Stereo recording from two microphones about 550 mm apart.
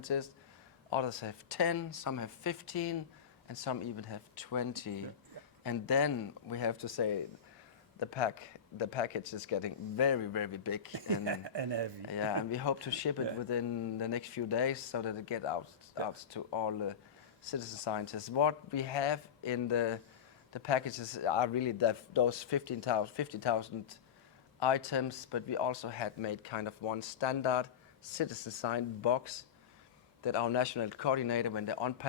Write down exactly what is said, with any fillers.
Others have ten, some have fifteen, and some even have twenty. Yeah, yeah. And then we have to say the pack, the package is getting very, very big and, and heavy. Yeah, and we hope to ship it yeah. within the next few days so that it gets out, yeah. out to all the citizen scientists. What we have in the the packages are really the, those fifty thousand items, but we also had made kind of one standard citizen science box that our national coordinator, when they unpack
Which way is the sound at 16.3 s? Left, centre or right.
Left.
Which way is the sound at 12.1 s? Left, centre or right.
Left.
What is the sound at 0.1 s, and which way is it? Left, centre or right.
Speech, left.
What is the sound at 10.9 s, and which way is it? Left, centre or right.
Speech, right.